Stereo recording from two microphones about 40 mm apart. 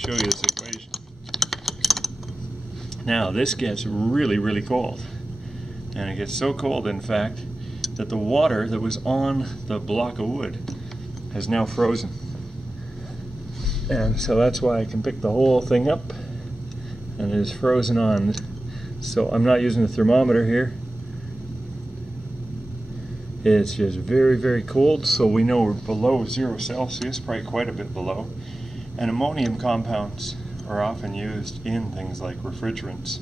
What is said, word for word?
show you this equation. Now this gets really, really cold. And it gets so cold, in fact, that the water that was on the block of wood has now frozen. And so that's why I can pick the whole thing up and it is frozen on. So I'm not using a thermometer here. It's just very, very cold, so we know we're below zero Celsius, probably quite a bit below. And ammonium compounds are often used in things like refrigerants.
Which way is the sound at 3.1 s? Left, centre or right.
Centre.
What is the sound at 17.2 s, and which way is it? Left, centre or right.
Speech, centre.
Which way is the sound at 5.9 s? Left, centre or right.
Centre.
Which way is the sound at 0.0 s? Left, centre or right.
Centre.